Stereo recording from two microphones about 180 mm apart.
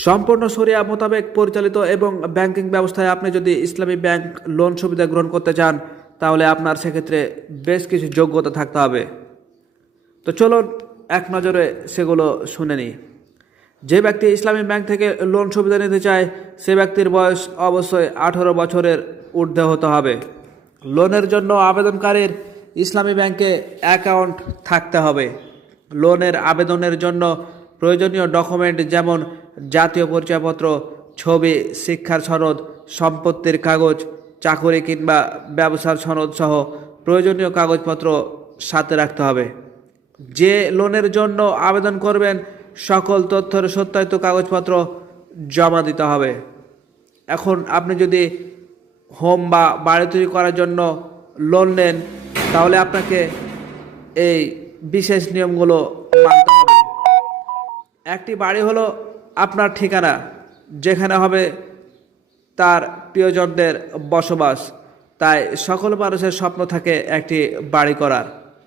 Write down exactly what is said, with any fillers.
সম্পূর্ণ শরিয়া মোতাবেক পরিচালিত এবং ব্যাংকিং ব্যবস্থায় আপনি যদি ইসলামী ব্যাংক লোন সুবিধা গ্রহণ করতে চান তাহলে আপনার সেক্ষেত্রে বেশ কিছু যোগ্যতা থাকতে হবে। তো চলুন এক নজরে সেগুলো শুনে নিই। যে ব্যক্তি ইসলামী ব্যাংক থেকে লোন সুবিধা নিতে চায় সে ব্যক্তির বয়স অবশ্যই আঠারো বছরের ঊর্ধ্বে হতে হবে। লোনের জন্য আবেদনকারীর ইসলামী ব্যাংকে অ্যাকাউন্ট থাকতে হবে। লোনের আবেদনের জন্য প্রয়োজনীয় ডকুমেন্ট যেমন জাতীয় পরিচয়পত্র, ছবি, শিক্ষার সনদ, সম্পত্তির কাগজ, চাকরি কিংবা ব্যবসার সনদ সহ প্রয়োজনীয় কাগজপত্র সাথে রাখতে হবে। যে লোনের জন্য আবেদন করবেন সকল তথ্যের সত্যায়িত কাগজপত্র জমা দিতে হবে। এখন আপনি যদি হোম বা বাড়ি তৈরি করার জন্য লোন নেন তাহলে আপনাকে এই বিশেষ নিয়মগুলো মানতে হবে। একটি বাড়ি হলো আপনার ঠিকানা, যেখানে হবে তার প্রিয়জনদের বসবাস। তাই সকল মানুষের স্বপ্ন থাকে একটি বাড়ি করার।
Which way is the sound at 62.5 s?
10° right (ahead or behind).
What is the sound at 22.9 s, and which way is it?
A man's voice, 25° right (ahead or behind).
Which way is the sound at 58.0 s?
10° right (ahead or behind).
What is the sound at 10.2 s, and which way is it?
A man's voice, 5° right (ahead or behind).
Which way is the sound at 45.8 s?
5° right (ahead or behind).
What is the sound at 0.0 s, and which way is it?
A man's voice, 5° right (ahead or behind).